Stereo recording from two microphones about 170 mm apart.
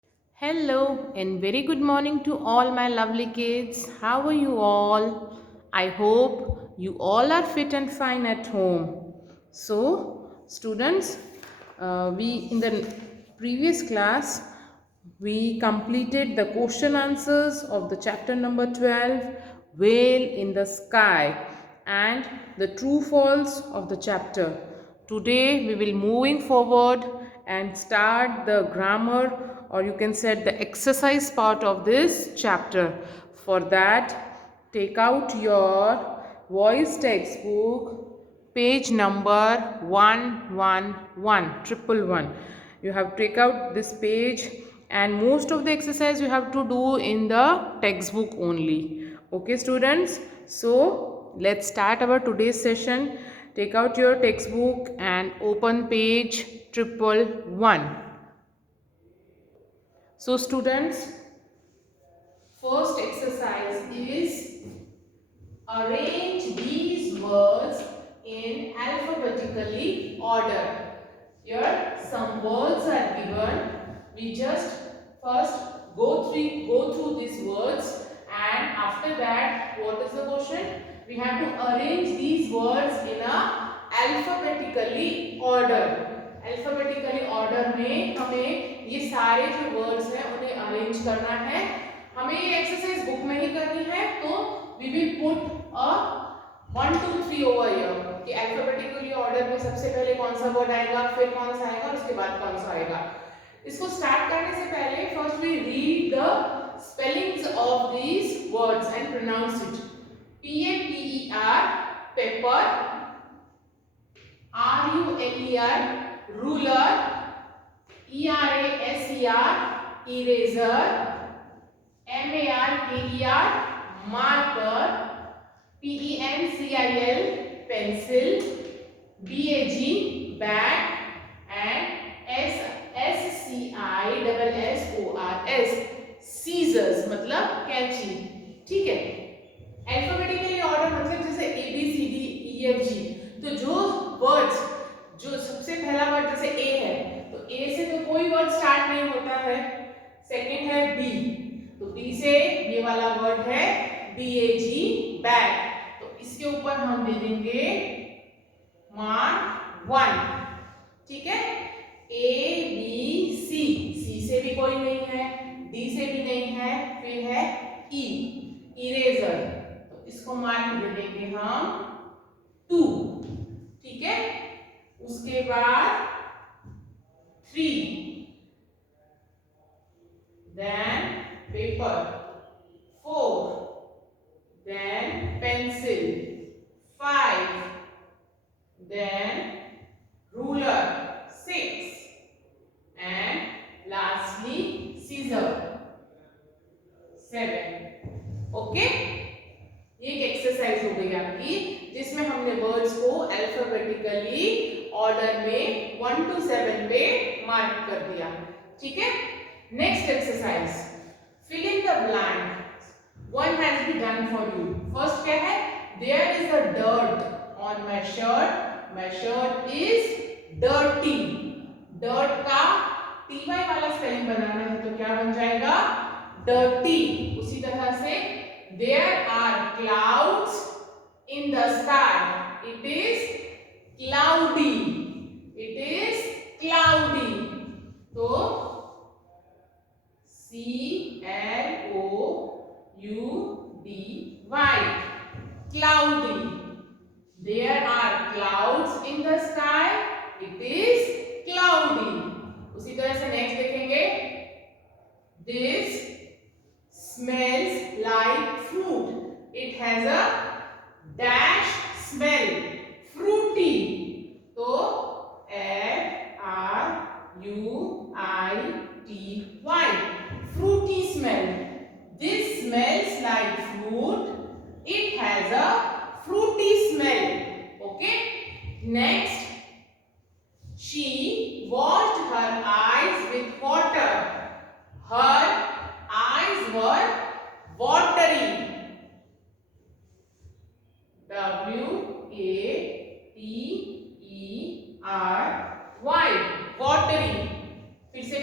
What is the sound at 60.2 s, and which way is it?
A woman's voice, 5° left (ahead or behind).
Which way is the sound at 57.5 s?
10° right (ahead or behind).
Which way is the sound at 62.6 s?
90° left.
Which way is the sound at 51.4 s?
Centre (ahead or behind).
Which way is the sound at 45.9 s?
5° left (ahead or behind).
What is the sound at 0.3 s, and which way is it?
A woman's voice, 5° left (ahead or behind).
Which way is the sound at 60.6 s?
25° left (ahead or behind).